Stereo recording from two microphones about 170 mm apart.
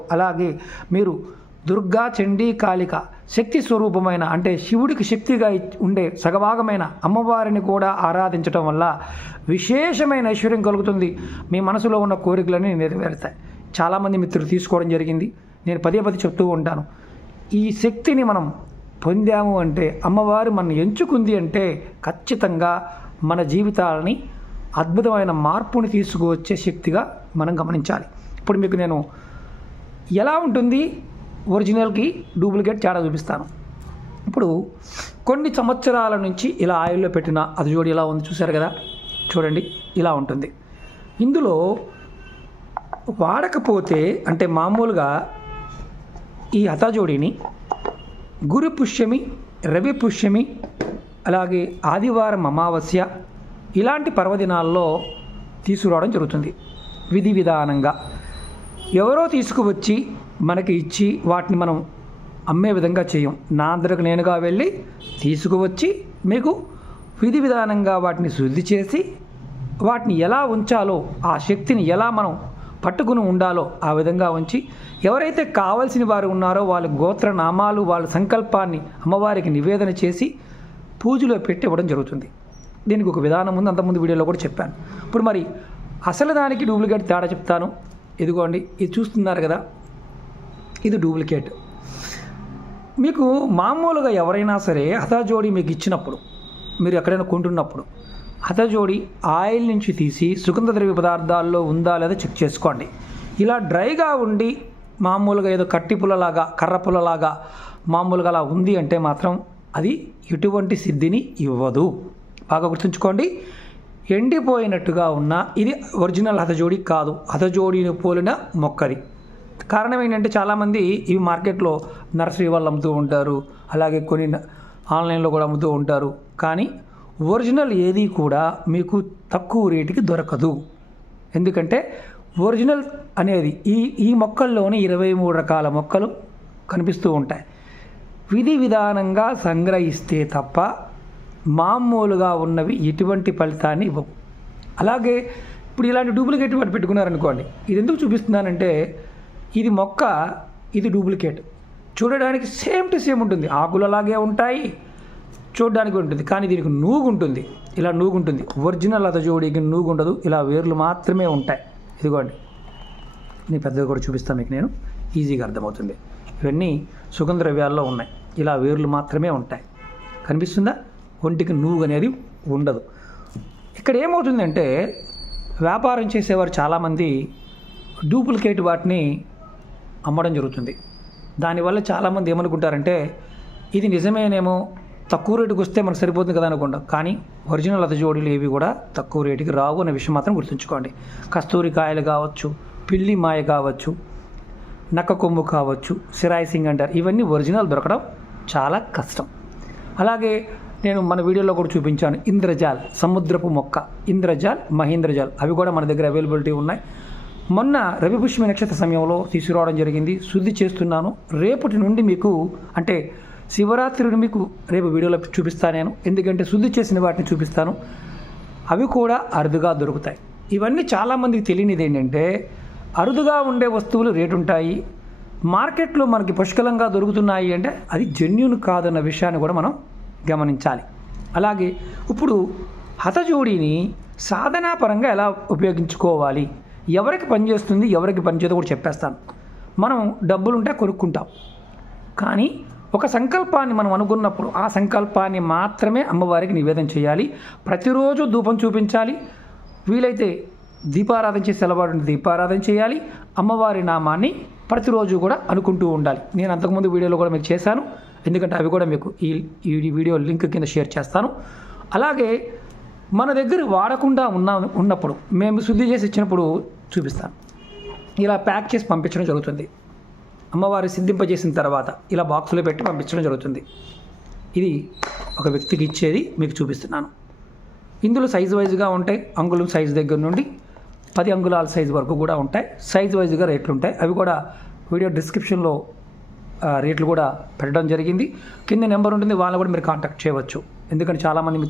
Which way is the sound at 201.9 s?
10° left (ahead or behind).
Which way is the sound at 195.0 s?
10° left (ahead or behind).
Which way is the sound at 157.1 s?
Centre (ahead or behind).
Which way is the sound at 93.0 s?
10° right (ahead or behind).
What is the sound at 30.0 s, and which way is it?
Speech, centre (ahead or behind).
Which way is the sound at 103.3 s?
10° right (ahead or behind).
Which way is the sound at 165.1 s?
Centre (ahead or behind).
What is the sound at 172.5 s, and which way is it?
A man's voice, 15° right (ahead or behind).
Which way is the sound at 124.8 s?
5° right (ahead or behind).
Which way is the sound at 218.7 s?
Centre (ahead or behind).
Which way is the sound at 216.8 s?
20° left (ahead or behind).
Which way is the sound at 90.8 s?
5° right (ahead or behind).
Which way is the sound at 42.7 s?
5° right (ahead or behind).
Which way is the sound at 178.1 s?
10° left (ahead or behind).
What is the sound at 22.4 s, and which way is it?
A man's voice, 10° left (ahead or behind).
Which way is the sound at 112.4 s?
10° left (ahead or behind).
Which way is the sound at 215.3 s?
Centre (ahead or behind).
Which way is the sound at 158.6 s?
15° right (ahead or behind).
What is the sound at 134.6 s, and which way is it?
A man's voice, 10° left (ahead or behind).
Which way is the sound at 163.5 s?
15° right (ahead or behind).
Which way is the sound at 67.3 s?
Centre (ahead or behind).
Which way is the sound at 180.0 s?
5° left (ahead or behind).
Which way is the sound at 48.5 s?
Centre (ahead or behind).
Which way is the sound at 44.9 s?
Centre (ahead or behind).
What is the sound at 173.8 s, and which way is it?
A man's voice, 5° right (ahead or behind).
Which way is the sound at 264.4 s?
10° left (ahead or behind).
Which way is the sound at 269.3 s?
Centre (ahead or behind).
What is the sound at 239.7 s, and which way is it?
A woman's voice, 10° left (ahead or behind).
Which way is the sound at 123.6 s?
15° left (ahead or behind).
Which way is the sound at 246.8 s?
10° left (ahead or behind).